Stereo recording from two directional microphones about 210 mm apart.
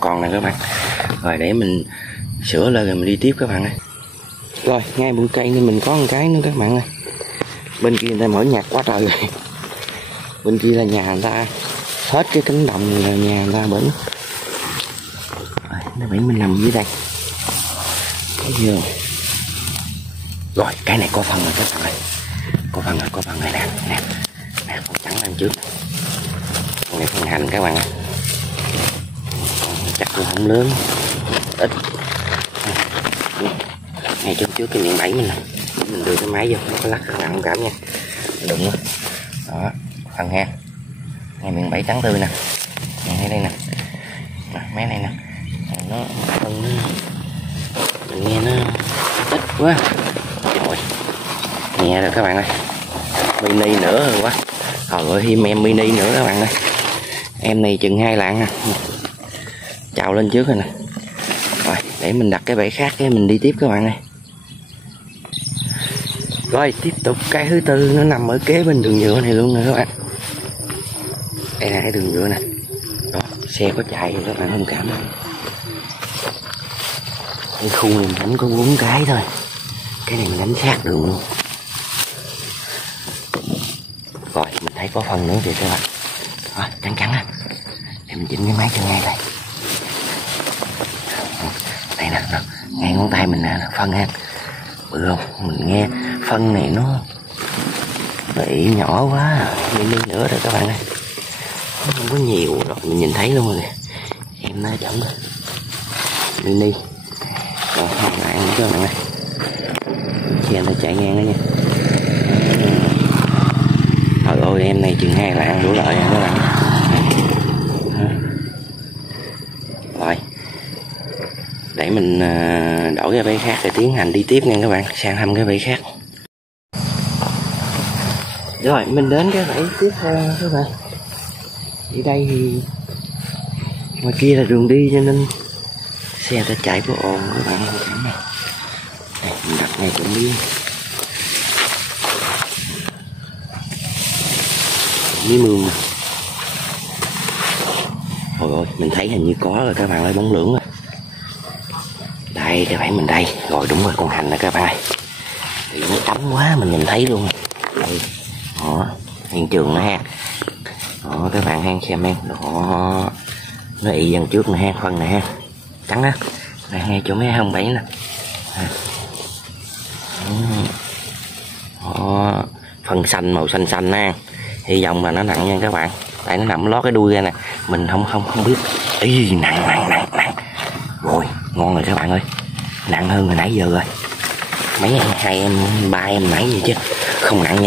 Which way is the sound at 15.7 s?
10° right (ahead or behind).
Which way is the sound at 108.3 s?
20° right (ahead or behind).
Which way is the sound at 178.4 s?
Centre (ahead or behind).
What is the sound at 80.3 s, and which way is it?
Speech, 15° right (ahead or behind).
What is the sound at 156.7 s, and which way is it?
Speech, 5° right (ahead or behind).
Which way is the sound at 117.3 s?
35° right (ahead or behind).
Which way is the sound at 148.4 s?
30° right (ahead or behind).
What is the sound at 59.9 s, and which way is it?
Speech, centre (ahead or behind).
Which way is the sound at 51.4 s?
Centre (ahead or behind).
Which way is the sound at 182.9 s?
5° right (ahead or behind).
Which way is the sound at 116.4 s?
15° right (ahead or behind).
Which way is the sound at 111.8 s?
50° right (ahead or behind).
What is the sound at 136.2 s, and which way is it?
Speech, centre (ahead or behind).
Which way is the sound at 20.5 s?
Centre (ahead or behind).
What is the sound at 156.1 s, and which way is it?
Speech, 15° right (ahead or behind).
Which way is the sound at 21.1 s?
20° right (ahead or behind).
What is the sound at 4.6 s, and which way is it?
Speech, 25° right (ahead or behind).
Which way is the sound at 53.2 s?
10° left (ahead or behind).